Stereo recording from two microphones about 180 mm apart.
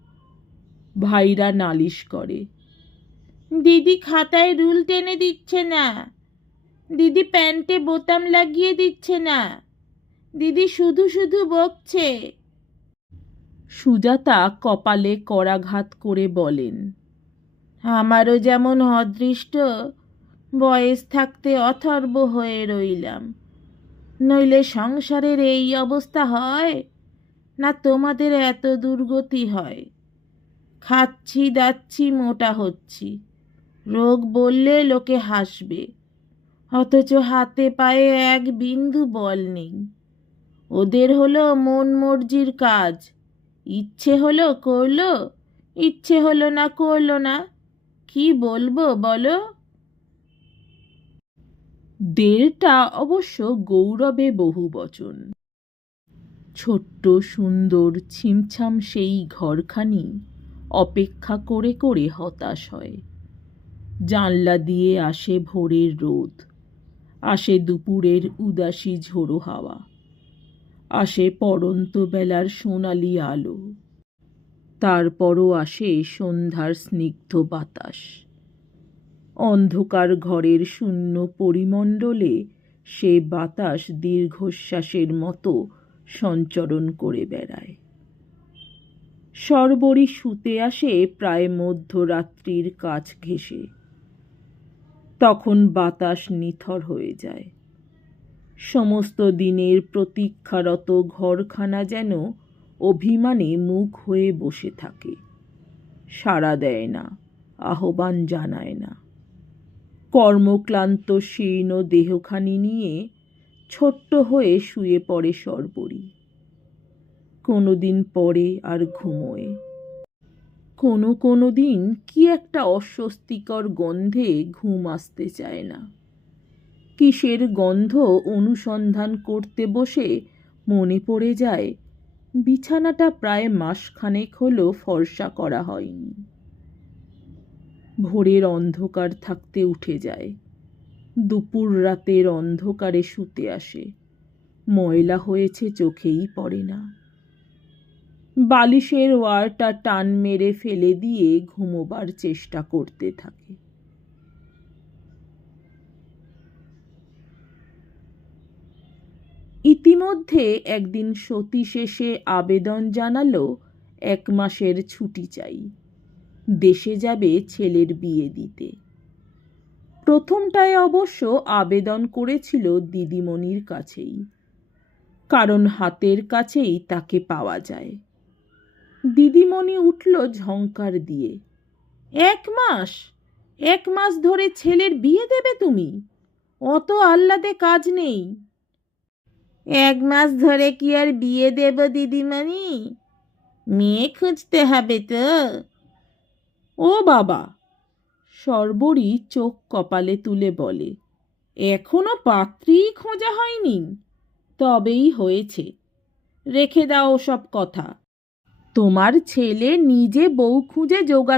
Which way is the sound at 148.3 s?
15° left (ahead or behind).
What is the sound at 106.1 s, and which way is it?
Speech, 10° left (ahead or behind).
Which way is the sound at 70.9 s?
30° left (ahead or behind).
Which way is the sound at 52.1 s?
25° left (ahead or behind).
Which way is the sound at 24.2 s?
20° left (ahead or behind).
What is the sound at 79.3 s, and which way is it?
Speech, 10° left (ahead or behind).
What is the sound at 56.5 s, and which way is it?
Speech, 15° left (ahead or behind).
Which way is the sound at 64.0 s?
30° left (ahead or behind).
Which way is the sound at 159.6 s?
15° left (ahead or behind).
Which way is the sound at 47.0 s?
25° left (ahead or behind).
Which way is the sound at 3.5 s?
25° left (ahead or behind).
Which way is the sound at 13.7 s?
15° left (ahead or behind).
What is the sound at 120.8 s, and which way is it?
A woman's voice, 15° left (ahead or behind).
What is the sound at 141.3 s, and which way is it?
Speech, 15° left (ahead or behind).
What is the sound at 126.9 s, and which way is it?
A woman's voice, 15° left (ahead or behind).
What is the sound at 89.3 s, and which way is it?
Speech, 10° left (ahead or behind).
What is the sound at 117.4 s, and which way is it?
A woman's voice, 15° left (ahead or behind).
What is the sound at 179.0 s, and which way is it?
Speech, 15° left (ahead or behind).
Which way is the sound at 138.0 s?
20° left (ahead or behind).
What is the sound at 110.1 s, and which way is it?
Speech, 10° left (ahead or behind).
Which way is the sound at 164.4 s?
20° left (ahead or behind).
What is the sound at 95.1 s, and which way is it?
Speech, 10° left (ahead or behind).